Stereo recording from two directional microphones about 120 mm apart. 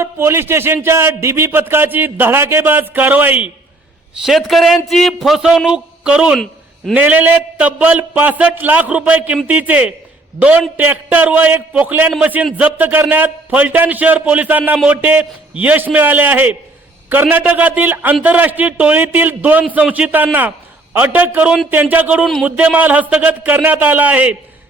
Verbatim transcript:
Police स्टेशनच्या dB पथकाची धडाकेबाज कारवाई। शेतकऱ्यांची फसवणूक करून नेलेले तब्बल पासष्ट लाख रुपये किमतीचे दोन ट्रॅक्टर व एक पोकलँड मशीन जप्त करण्यात फलटण शहर पोलिसांना मोठे यश मिळाले आहे। कर्नाटकातील आंतरराष्ट्रीय टोळीतील दोन संशयितांना अटक करून त्यांच्याकडून मुद्देमाल हस्तगत करण्यात आला आहे।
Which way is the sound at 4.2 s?
Centre (ahead or behind).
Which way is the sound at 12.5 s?
15° right (ahead or behind).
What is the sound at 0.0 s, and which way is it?
A man's voice, 20° right (ahead or behind).